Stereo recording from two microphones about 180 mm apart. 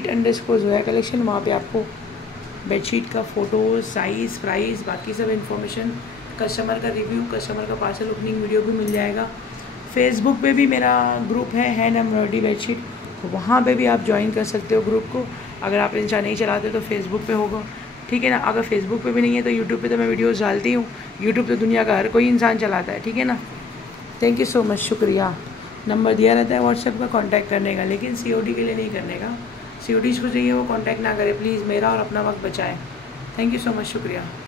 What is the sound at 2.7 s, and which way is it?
Speech, 35° left (ahead or behind).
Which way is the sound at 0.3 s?
25° left (ahead or behind).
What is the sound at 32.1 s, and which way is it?
Speech, 60° left (ahead or behind).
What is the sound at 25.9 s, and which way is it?
Speech, 30° left (ahead or behind).